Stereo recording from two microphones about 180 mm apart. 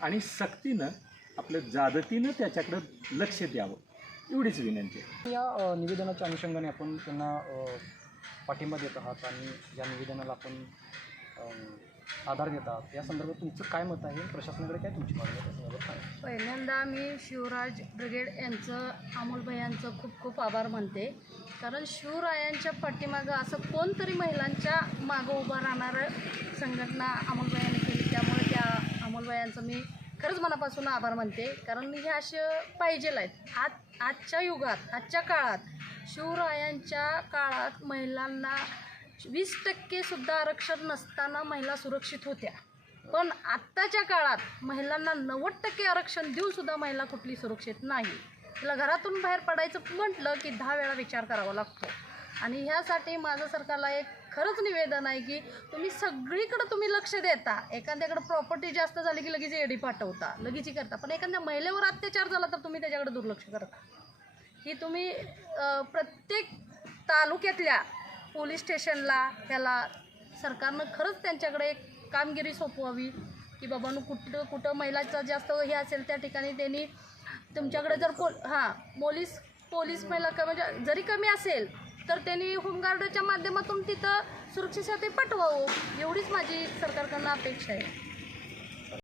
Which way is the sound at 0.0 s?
15° right (ahead or behind).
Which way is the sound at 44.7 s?
5° left (ahead or behind).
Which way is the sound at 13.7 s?
5° right (ahead or behind).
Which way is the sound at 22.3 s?
Centre (ahead or behind).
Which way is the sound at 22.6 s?
Centre (ahead or behind).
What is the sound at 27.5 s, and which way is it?
Speech, 60° left (ahead or behind).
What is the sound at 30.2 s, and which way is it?
A woman's voice, centre (ahead or behind).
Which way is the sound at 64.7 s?
Centre (ahead or behind).